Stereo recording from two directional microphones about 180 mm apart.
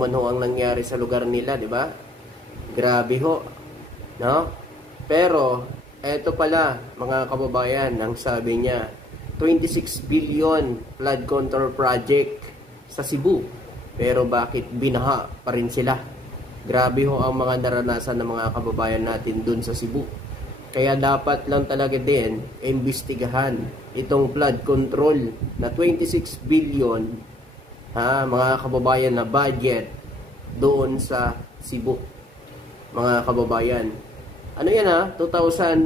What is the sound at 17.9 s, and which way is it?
A man's voice, 25° right (ahead or behind).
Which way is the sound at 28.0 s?
20° right (ahead or behind).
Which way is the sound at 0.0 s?
20° right (ahead or behind).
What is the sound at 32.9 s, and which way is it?
A man's voice, 25° right (ahead or behind).